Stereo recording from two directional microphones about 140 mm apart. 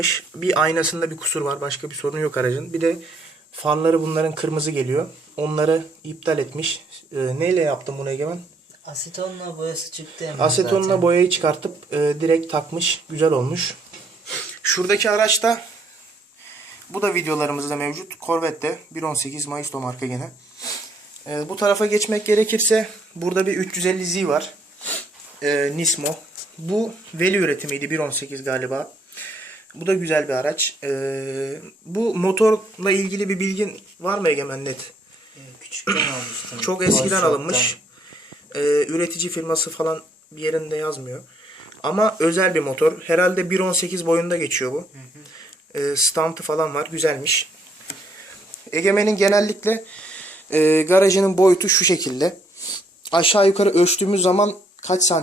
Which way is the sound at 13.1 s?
30° right (ahead or behind).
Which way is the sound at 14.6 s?
20° left (ahead or behind).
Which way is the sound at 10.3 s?
30° right (ahead or behind).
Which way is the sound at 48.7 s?
20° left (ahead or behind).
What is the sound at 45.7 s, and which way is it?
Speech, 25° left (ahead or behind).